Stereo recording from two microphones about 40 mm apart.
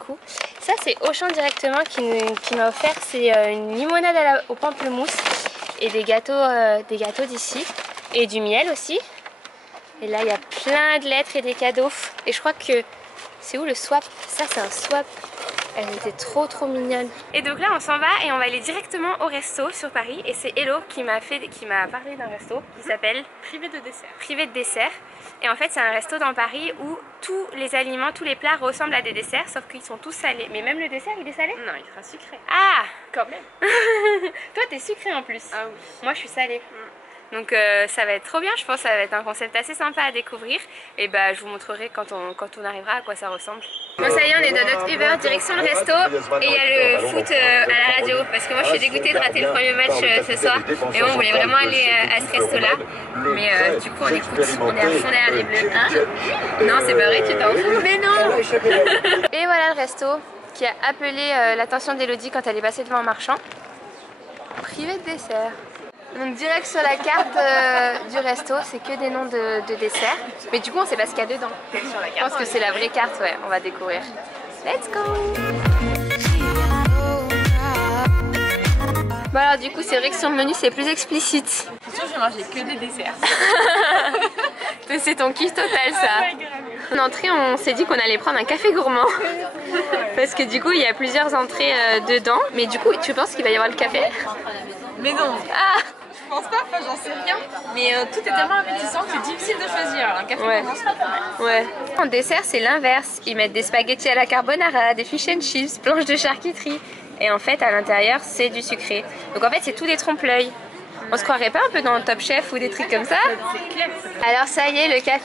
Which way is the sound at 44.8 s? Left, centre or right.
Centre.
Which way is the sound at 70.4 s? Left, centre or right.
Centre.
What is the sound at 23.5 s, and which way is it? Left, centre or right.
A woman's voice, right.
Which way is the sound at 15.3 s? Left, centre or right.
Right.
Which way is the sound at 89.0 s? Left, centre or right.
Centre.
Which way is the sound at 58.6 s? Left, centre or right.
Centre.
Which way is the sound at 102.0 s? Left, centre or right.
Centre.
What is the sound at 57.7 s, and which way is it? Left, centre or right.
Speech, right.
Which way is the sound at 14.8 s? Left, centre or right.
Centre.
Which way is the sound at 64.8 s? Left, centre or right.
Centre.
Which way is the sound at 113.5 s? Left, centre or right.
Right.